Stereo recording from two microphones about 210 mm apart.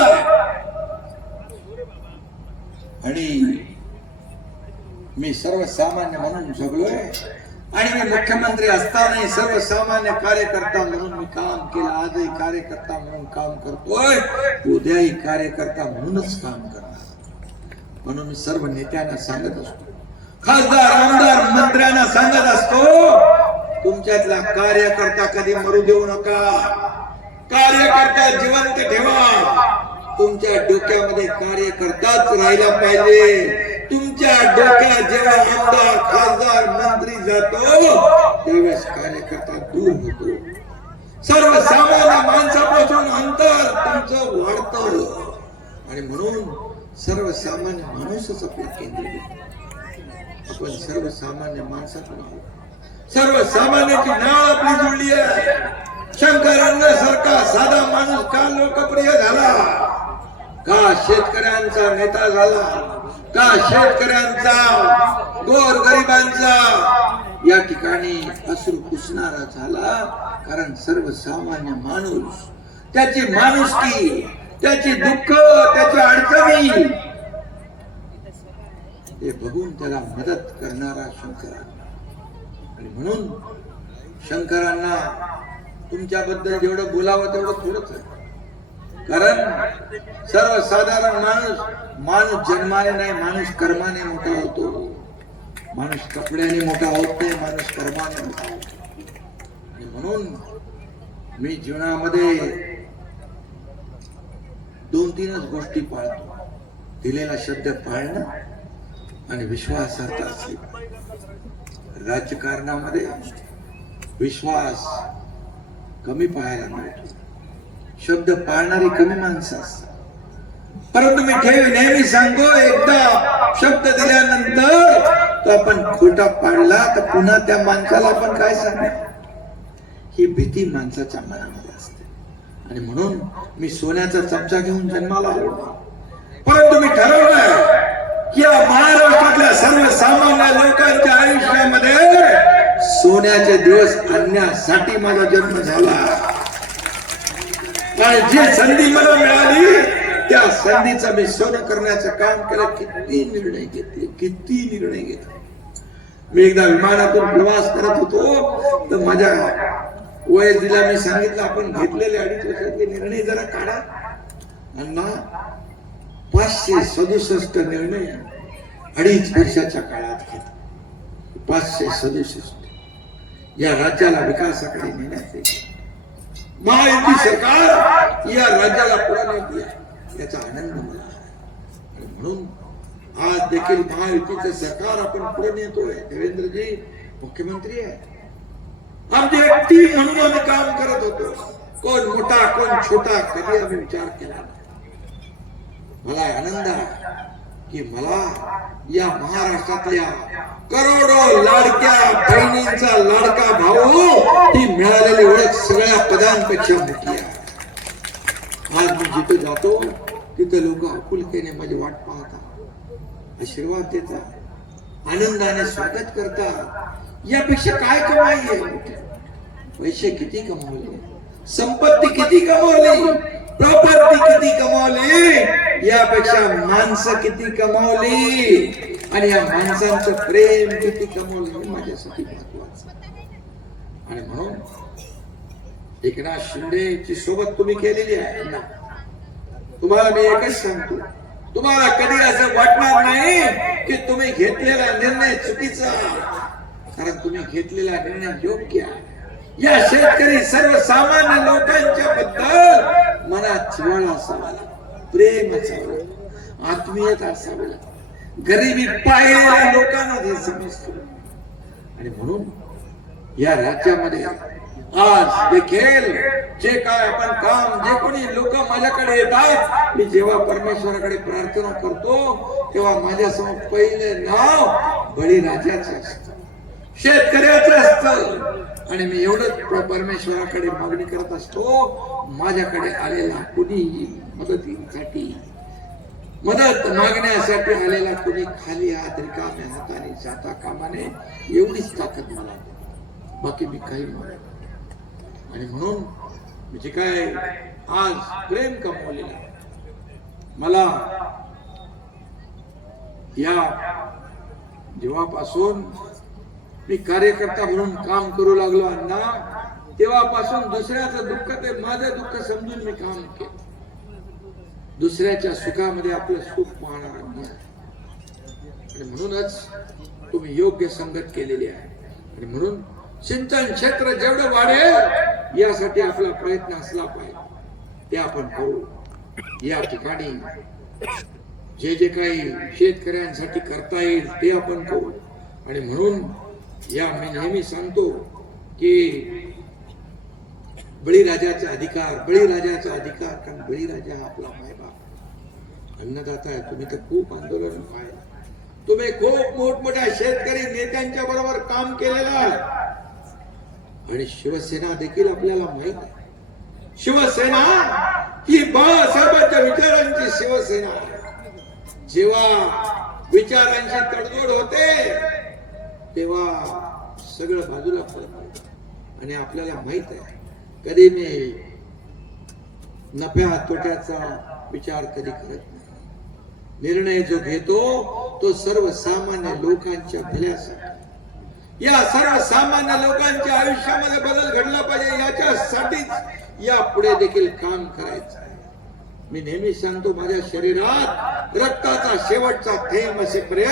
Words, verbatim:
आणि मी सर्वसामान्य म्हणून जगलोय आणि मी मुख्यमंत्री असतानाही सर्वसामान्य कार्यकर्ता म्हणून मी काम केलं. आजही कार्यकर्ता म्हणून काम करतोय, उद्याही कार्यकर्ता म्हणूनच काम करणार. म्हणून मी सर्व नेत्यांना सांगत असतो, खासदार आमदार मंत्र्यांना सांगत असतो, तुमच्यातला कार्यकर्ता कधी मरू देऊ नका. कार्यकर्ता जिवंत ठेवा. तुमच्या डोक्यामध्ये कार्यकर्ताच राहिला पाहिजे. तुमच्या डोक्यात जेव्हा आमदार खासदार मंत्री जातो त्यावेळेस कार्यकर्ता दूर होतो. सर्वसामान्य माणसापासून अंतर तुमचं वाढतं आणि म्हणून सर्वसामान्य माणूसच आपलं केंद्र आहे. आपण सर्वसामान्य माणसातून आहोत. सर्वसामान्याची नाळ आपली जुळली आहे. शंकरांसारखा साधा माणूस का लोकप्रिय झाला, का शेतकऱ्यांचा नेता झाला, का शेतकऱ्यांचा गोरगरिबांचा या ठिकाणी अश्रू पुसणारा झाला. कारण सर्वसामान्य माणूस त्याची माणुसकी, त्याची दुःख, त्याची अडचणी हे बघून त्याला मदत करणारा शंकरांना. आणि म्हणून शंकरांना तुमच्याबद्दल जेवढं बोलावं तेवढं थोडंच आहे. कारण सर्वसाधारण माणूस माणूस जन्माने नाही, माणूस कर्माने मोठा होतो. माणूस कपड्याने मोठा होत नाही, माणूस कर्माने मोठा होतो. आणि म्हणून मी जीवनामध्ये दोन तीनच गोष्टी पाळतो. दिलेला शब्द पाळणं आणि विश्वासार्हता असली. राजकारणामध्ये विश्वास कमी पाहायला मिळतो. शब्द पाळणारी कमी माणसं असतात. परंतु मी ठेवी नेहमी सांगतो, एकदा शब्द दिल्यानंतर तो आपण खोटा पाडला तर पुन्हा त्या माणसाला आपण काय सांगणार, ही भीती माणसाच्या मनामध्ये असते. आणि म्हणून मी सोन्याचा चमचा घेऊन जन्माला आलो, परंतु मी ठरवलंय की या महाराष्ट्रातल्या सर्वसामान्य लोकांच्या आयुष्यामध्ये सोन्याचे दिवस आणण्यासाठी माझा जन्म झाला. जी संधी मला मिळाली त्या संधीचं मी सोनं करण्याचं काम केलं. किती निर्णय घेतले, किती निर्णय घेतले. मी एकदा विमानातून प्रवास करत होतो तर माझ्या वयस्तीला मी सांगितलं, आपण घेतलेले अडीच वर्षाचे निर्णय जरा काढा. अण्णा पाचशे सदुसष्ट निर्णय अडीच वर्षाच्या काळात घेतले. पाचशे सदुसष्ट या राज्याला विकासाकडे नेण्याचे. महायुती सरकार या राज्याला पुढे नेते, याचा आनंद मला आहे. म्हणून आज देखील महायुतीचे सरकार आपण पुढे नेतोय. देवेंद्रजी मुख्यमंत्री आहे. आमची एक टीम म्हणून आम्ही काम करत होतो. कोण मोठा कोण छोटा कधी आम्ही विचार केला नाही. मला आनंद आहे की मला या महाराष्ट्रातल्या करोडो लाडक्या बहिणींचा लाडका भाऊ ती मिळालेली ओळख सगळ्या पदांपेक्षा मोठी आहे. आज मी जिथे जातो तिथे लोक आपुलकीने माझी वाट पाहतात, आशीर्वाद देतात. आनंदाने स्वागत करतात. यापेक्षा काय कमाई आहे? पैसे किती कमावले, संपत्ती किती कमावली, प्रॉपर्टी किती कमावली, यापेक्षा माणसं किती कमावली आणि या माणसांचं प्रेम किती कमावलं माझ्यासाठी महत्वाचं. आणि म्हणून एकनाथ शिंदेची सोबत तुम्ही केलेली आहे ना. तुम्हाला मी एकच सांगतो, तुम्हाला कधी असं वाटणार नाही की तुम्ही घेतलेला निर्णय चुकीचा, कारण तुम्ही घेतलेला निर्णय योग्य आहे. या शेतकरी सर्वसामान्य लोकांच्या बद्दल मनात जिव्हाळा असावा, प्रेम असावं, आत्मीयता असावी, गरिबी पाहिलेल्या लोकांना हे समजतो. आणि म्हणून या राज्यामध्ये आज देखील जे काय आपण काम, जे कोणी लोक माझ्याकडे येतात, मी जेव्हा परमेश्वराकडे प्रार्थना करतो तेव्हा माझ्यासमोर पहिले नाव बळीराजाचं असतं, शेतकऱ्याचं असतं. आणि मी एवढंच परमेश्वराकडे मागणी करत असतो, माझ्याकडे आलेला कुणी मदतीसाठी, मदत मागण्यासाठी आलेला कुणी खाली हात रिकाम्या हाताने जाता कामा नये, एवढीच ताकद मला, बाकी मी काही मागत. आणि म्हणून म्हणजे काय आज प्रेम कमवलेला मला या जेव्हापासून मी कार्यकर्ता म्हणून काम करू लागलो अण्णा, तेव्हापासून दुसऱ्याचं दुःख ते माझं दुःख समजून मी काम केलं. दुसऱ्याच्या सुखामध्ये आपलं सुख पाहणार अण्णा. आणि म्हणूनच तुम्ही योग्य संगत केलेली आहे. आणि म्हणून सिंचन क्षेत्र जेवढं वाढेल यासाठी आपला प्रयत्न असला पाहिजे, ते आपण करू. या ठिकाणी जे जे काही शेतकऱ्यांसाठी करता येईल ते आपण करू. आणि म्हणून या मी नेहमी सांगतो की बळीराजाचा अधिकार, बळीराजाचा अधिकार, कारण बळीराजा हा आपला मायबाप अन्नदाता आहे. तुम्ही तर खूप आंदोलन पाहिलं, तुम्ही खूप मोठमोठ्या शेतकरी नेत्यांच्या बरोबर काम केलेलं आहे. आणि शिवसेना देखील आपल्याला माहित आहे, शिवसेना ही बाळासाहेबांच्या विचारांची शिवसेना आहे. जेव्हा विचारांची तडजोड होते तेव्हा सगळं बाजूला पडतं. आणि आपल्याला माहित आहे, कधी मी नफ्या तोट्याचा विचार कधी करत नाही. निर्णय जो घेतो तो सर्वसामान्य लोकांच्या भल्यासाठी, या सर्वसामान्य लोकांच्या आयुष्यामध्ये बदल घडला पाहिजे याच्यासाठीच या पुढे देखील काम करायचं आहे. मी नेहमी सांगतो, माझ्या शरीरात रक्ताचा शेवटचा थेंब असेपर्यंत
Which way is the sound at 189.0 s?
45° right (ahead or behind).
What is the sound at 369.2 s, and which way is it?
A man's voice, 45° right (ahead or behind).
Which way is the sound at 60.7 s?
45° right (ahead or behind).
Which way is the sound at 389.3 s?
45° right (ahead or behind).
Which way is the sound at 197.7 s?
45° right (ahead or behind).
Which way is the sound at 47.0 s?
40° right (ahead or behind).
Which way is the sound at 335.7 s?
45° right (ahead or behind).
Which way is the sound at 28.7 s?
40° right (ahead or behind).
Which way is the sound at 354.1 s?
45° right (ahead or behind).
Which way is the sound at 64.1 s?
45° right (ahead or behind).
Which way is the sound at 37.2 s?
45° right (ahead or behind).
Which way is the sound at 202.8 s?
45° right (ahead or behind).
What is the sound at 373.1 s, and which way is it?
A man's voice, 45° right (ahead or behind).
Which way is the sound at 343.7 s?
45° right (ahead or behind).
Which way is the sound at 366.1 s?
45° right (ahead or behind).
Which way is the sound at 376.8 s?
45° right (ahead or behind).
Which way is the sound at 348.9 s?
45° right (ahead or behind).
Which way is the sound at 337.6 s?
45° right (ahead or behind).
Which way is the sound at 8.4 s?
45° right (ahead or behind).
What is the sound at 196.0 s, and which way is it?
A man's voice, 45° right (ahead or behind).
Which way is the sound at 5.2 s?
40° right (ahead or behind).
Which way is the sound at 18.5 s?
45° right (ahead or behind).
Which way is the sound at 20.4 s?
45° right (ahead or behind).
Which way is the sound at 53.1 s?
45° right (ahead or behind).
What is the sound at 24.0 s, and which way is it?
Speech, 45° right (ahead or behind).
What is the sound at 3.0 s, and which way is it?
Speech, 35° right (ahead or behind).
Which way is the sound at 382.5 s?
45° right (ahead or behind).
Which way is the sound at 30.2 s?
45° right (ahead or behind).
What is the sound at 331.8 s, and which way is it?
A man's voice, 45° right (ahead or behind).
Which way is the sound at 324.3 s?
45° right (ahead or behind).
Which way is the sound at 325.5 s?
45° right (ahead or behind).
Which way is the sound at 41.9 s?
45° right (ahead or behind).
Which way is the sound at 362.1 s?
45° right (ahead or behind).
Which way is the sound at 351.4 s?
45° right (ahead or behind).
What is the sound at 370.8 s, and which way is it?
A man's voice, 45° right (ahead or behind).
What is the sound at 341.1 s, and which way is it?
A man's voice, 45° right (ahead or behind).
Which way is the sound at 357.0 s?
45° right (ahead or behind).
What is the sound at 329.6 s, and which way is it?
A man's voice, 45° right (ahead or behind).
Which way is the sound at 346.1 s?
45° right (ahead or behind).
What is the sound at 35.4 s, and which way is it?
Speech, 45° right (ahead or behind).